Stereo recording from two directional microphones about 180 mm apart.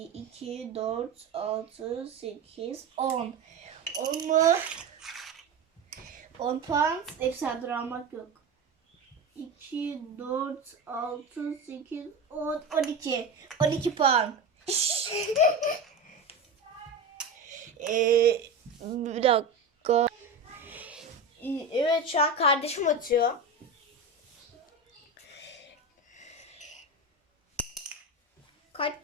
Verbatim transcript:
iki, dört, altı, sekiz, on. on mu? on pound. Hepsinden almak yok. iki, dört, altı, sekiz, on, on iki. on iki puan. ee, bir dakika. Evet, şu an kardeşim atıyor. Kaç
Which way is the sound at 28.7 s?
30° left (ahead or behind).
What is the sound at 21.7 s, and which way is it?
A woman's voice, 25° left (ahead or behind).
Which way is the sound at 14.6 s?
35° right (ahead or behind).